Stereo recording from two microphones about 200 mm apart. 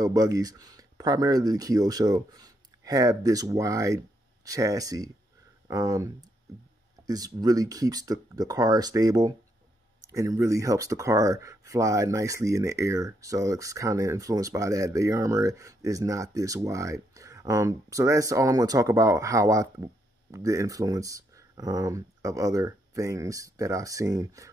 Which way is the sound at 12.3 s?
15° right (ahead or behind).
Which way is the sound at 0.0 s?
20° right (ahead or behind).